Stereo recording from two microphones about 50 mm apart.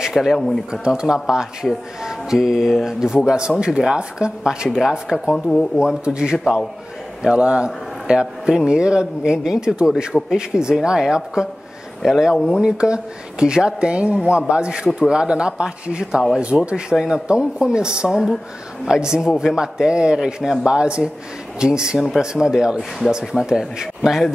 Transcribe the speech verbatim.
Acho que ela é única, tanto na parte de divulgação de gráfica, parte gráfica, quanto o âmbito digital. Ela é a primeira, dentre todas que eu pesquisei na época, ela é a única que já tem uma base estruturada na parte digital. As outras ainda estão começando a desenvolver matérias, né, base de ensino para cima delas, dessas matérias. Na realidade,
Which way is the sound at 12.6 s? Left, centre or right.
Centre.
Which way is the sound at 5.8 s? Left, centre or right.
Centre.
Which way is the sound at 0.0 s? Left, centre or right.
Centre.